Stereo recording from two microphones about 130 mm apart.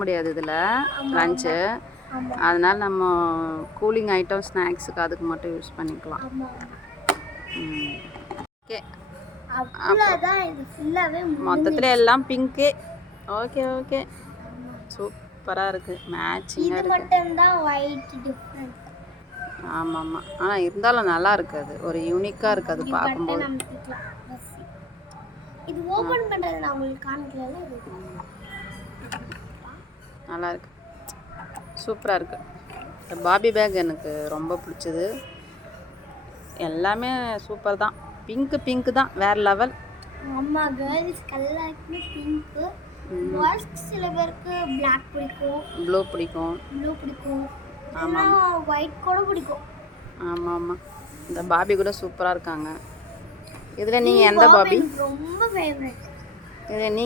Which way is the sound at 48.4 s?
55° right (ahead or behind).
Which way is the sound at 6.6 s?
15° left (ahead or behind).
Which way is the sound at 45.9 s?
5° left (ahead or behind).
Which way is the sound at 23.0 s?
30° right (ahead or behind).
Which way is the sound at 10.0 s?
30° right (ahead or behind).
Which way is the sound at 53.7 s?
20° left (ahead or behind).